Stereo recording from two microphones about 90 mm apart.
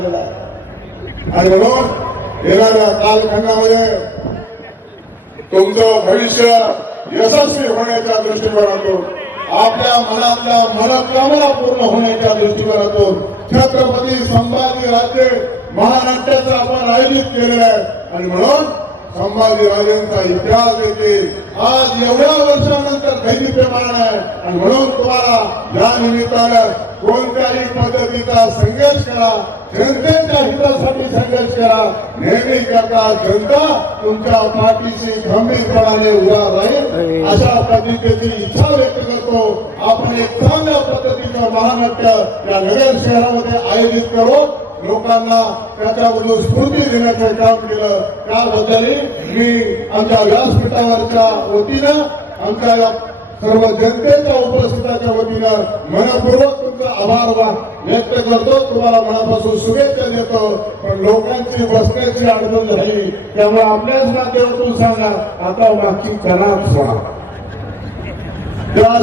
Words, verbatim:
आणि म्हणून येणाऱ्या कालखंडामध्ये तुमचं भविष्य यशस्वी होण्याच्या दृष्टिकोनातून आपल्या मनातल्या मनोकामना पूर्ण होण्याच्या दृष्टिकोनातून छत्रपती संभाजी राजे महानाट्याचं आपण आयोजित केलेलं आहे. आणि म्हणून संभाजी राजेंचा इतिहास देखील आज एवढ्या वर्षानंतर दैदिप्यमान आहे. आणि म्हणून तुम्हाला या निमित्तानं कोणत्याही पद्धतीचा संघर्ष करा, जनतेच्या हितासाठी संघर्ष करा. नेहमी करता जनता तुमच्या पाठीशी गंभीरपणाने उभा राहील अशा पद्धतीची इच्छा व्यक्त करतो. आपण एक चांगल्या पद्धतीचं महानाट्य या नगर शहरामध्ये आयोजित करू, लोकांना त्याच्याबद्दल स्फूर्ती देण्याचं काम केलं. त्याबद्दल मी आमच्या व्यासपीठावरच्या वतीनं आमच्या या सर्व जनतेच्या उपस्थिताच्या वतीनं मनपूर्वक तुमचा आभार व्यक्त करतो. तुम्हाला मनापासून शुभेच्छा देतो. पण लोकांची बसण्याची अडचण झाली, त्यामुळे आपल्याच माध्यमातून सांगा आता मागची करा सोडा.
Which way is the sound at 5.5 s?
20° right (ahead or behind).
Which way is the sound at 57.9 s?
20° right (ahead or behind).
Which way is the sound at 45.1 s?
20° right (ahead or behind).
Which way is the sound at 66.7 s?
20° right (ahead or behind).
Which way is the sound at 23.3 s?
25° right (ahead or behind).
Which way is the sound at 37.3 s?
20° right (ahead or behind).